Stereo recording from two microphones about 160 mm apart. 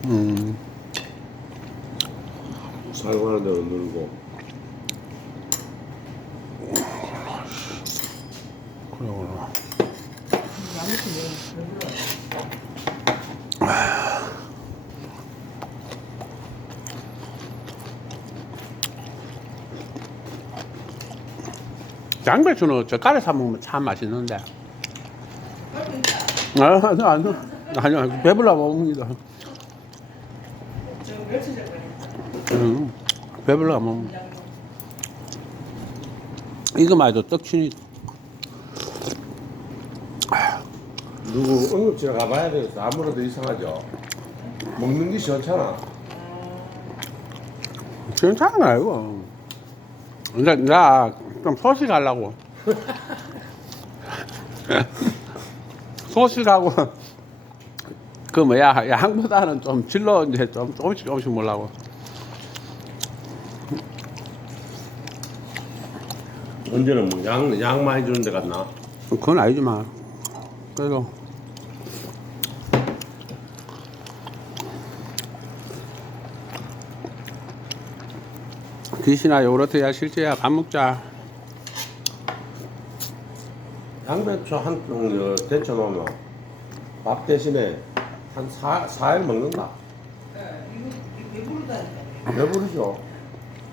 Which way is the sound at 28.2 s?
20° left (ahead or behind).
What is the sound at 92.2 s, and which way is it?
Speech, 5° right (ahead or behind).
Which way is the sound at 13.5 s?
10° right (ahead or behind).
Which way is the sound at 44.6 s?
10° right (ahead or behind).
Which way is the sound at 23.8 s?
Centre (ahead or behind).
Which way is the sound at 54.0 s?
5° right (ahead or behind).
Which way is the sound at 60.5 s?
20° left (ahead or behind).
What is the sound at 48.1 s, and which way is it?
Speech, 10° right (ahead or behind).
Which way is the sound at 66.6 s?
10° right (ahead or behind).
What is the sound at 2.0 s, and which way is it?
Biting, 5° right (ahead or behind).